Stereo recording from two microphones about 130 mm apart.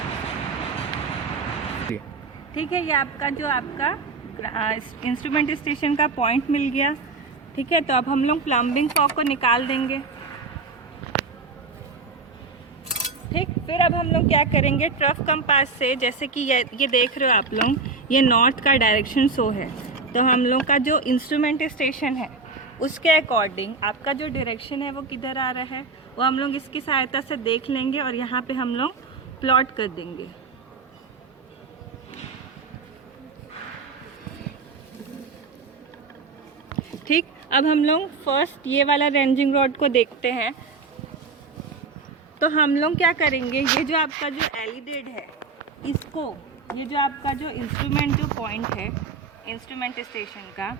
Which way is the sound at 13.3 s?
40° left (ahead or behind).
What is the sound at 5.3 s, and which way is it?
Speech, 45° left (ahead or behind).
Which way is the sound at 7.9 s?
60° left (ahead or behind).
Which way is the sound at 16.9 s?
90° left.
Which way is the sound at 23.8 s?
40° left (ahead or behind).